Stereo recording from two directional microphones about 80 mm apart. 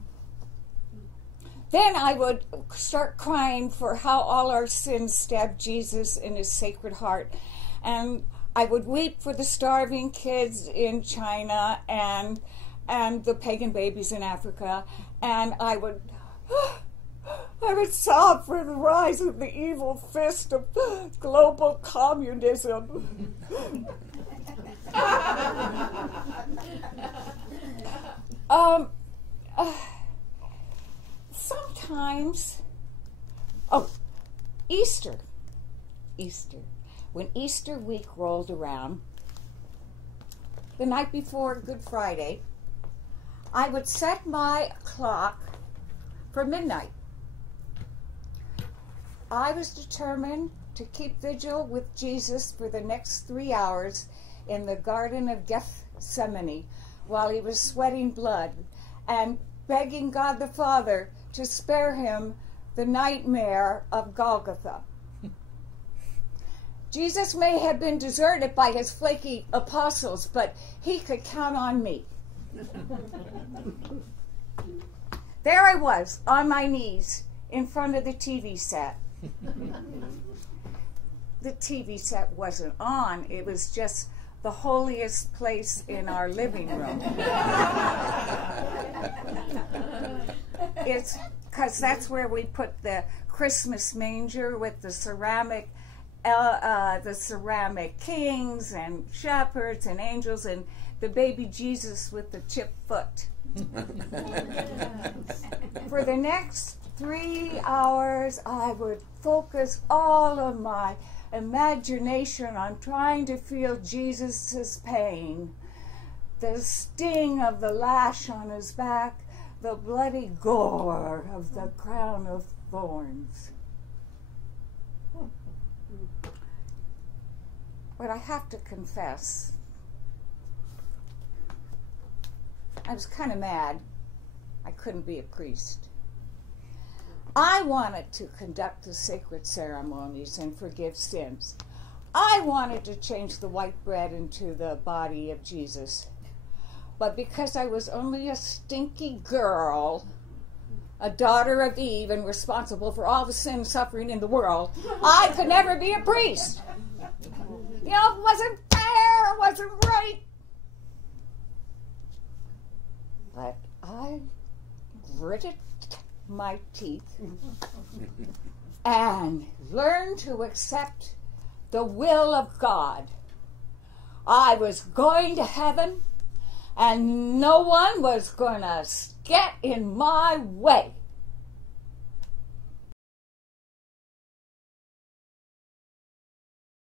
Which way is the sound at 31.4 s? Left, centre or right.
Left.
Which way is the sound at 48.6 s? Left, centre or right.
Left.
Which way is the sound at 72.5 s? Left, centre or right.
Centre.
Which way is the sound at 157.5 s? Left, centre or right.
Left.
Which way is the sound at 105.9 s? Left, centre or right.
Left.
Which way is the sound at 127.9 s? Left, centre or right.
Left.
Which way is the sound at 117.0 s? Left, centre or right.
Left.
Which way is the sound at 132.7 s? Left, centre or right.
Left.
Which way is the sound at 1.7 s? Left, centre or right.
Left.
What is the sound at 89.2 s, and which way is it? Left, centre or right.
Chuckle, right.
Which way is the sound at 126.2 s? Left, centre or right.
Left.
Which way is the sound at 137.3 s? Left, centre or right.
Left.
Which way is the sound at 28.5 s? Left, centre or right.
Left.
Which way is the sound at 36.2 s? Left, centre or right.
Left.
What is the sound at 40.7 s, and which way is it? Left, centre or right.
A woman's voice, left.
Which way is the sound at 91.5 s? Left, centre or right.
Left.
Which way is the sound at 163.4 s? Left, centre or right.
Left.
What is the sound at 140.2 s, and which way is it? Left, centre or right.
A woman's voice, left.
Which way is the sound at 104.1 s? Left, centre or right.
Right.